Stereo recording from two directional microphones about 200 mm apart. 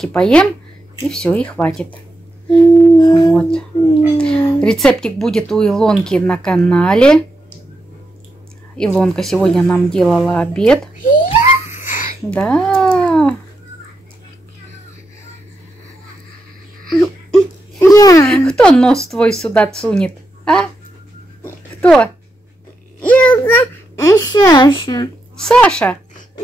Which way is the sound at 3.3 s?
5° left (ahead or behind).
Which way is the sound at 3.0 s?
20° left (ahead or behind).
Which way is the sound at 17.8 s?
15° left (ahead or behind).